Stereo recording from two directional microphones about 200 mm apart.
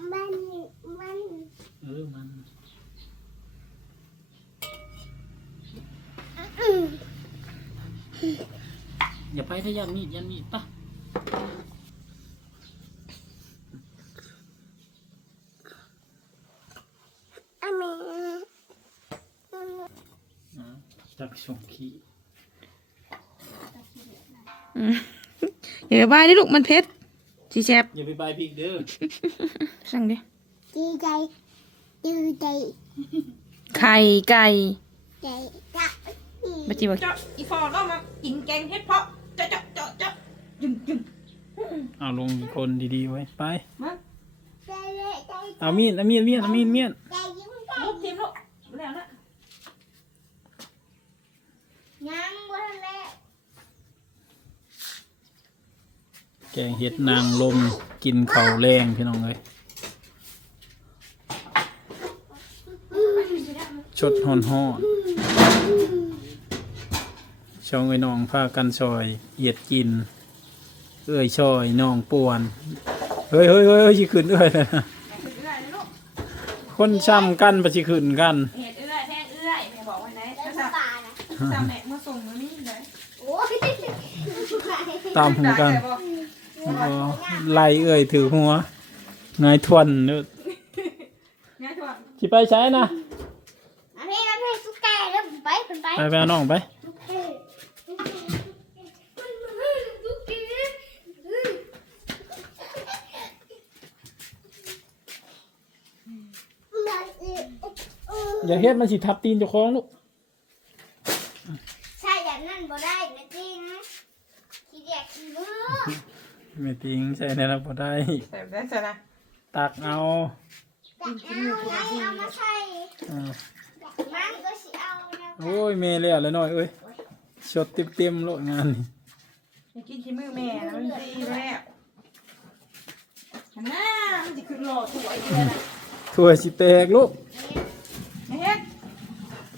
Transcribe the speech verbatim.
มันมันเออมันอย่าไปถ้ายันมีดยันมีดปะจับส่งขี้อย่าไปบายดิลูกมันเพชรจีแซบอย่าไปบายพี่เด้อสั่งดิจีใจจีใจไข่ไก่ไก่บัจิบอกเจาะอีฟอร์ก็มากินแกงเห็ดเพาะเจาะเจาะเจาะเจาะจึงจึงเอาลงคนดีๆไว้ไปเอามีดเอามีดมีดเอามีดมีดลูกทีมลูกแล้วนะยังวันแรกแกงเห็ดนางลมกินข้าวแรงพี่น้องเลยชดห่อนห่อนช่องไอ้น้องพากันซอยเหยียดกินเอ้ยซอยน้องป่วนเฮ้ยเฮ้ยเฮ้ยชิขึ้นเอ้ยนะคนช้ำกันปะชิขึ้นกันเห็ดเอ้ยแทงเอ้ยแม่บอกไว้ไหนจำแม่มาส่งมานี่เลยตามหูกันไล่เอ้ยถือหัวนายทวนเนอะที่ไปใช้นะไปไปเอาน้องไปอย่าเฮ็ดมันสิทับตีนเจ้าของลูกใช่อย่างนั้นบ่ได้แม่ติงขี้เดียกขี้มือแม่ติงใช่แล้วบ่ได้ใส่ได้ใช่นะตักเอาตักเอาเอามาใส่มันก็สิเอาโอ้ยแม่แล้วเลยหน่อยเอ้ยชดเต็มๆโลดงานนี่อย่ากินขี้มือแม่นะมันดีแล้วน่ามันสิขึ้นหล่อสวยเลยนะถ้วยสิแตกลูก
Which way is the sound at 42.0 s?
Centre (ahead or behind).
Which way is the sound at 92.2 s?
15° right (ahead or behind).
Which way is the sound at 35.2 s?
45° left (ahead or behind).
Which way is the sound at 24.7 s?
10° left (ahead or behind).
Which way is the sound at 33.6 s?
15° left (ahead or behind).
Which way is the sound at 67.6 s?
15° left (ahead or behind).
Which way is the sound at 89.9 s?
5° right (ahead or behind).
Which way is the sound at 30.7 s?
55° left (ahead or behind).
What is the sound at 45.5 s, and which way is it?
Speech, 10° left (ahead or behind).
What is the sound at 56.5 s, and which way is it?
Speech, 20° left (ahead or behind).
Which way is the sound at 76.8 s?
15° left (ahead or behind).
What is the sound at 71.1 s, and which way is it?
Speech, 15° left (ahead or behind).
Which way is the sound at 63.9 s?
20° left (ahead or behind).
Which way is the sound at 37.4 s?
25° left (ahead or behind).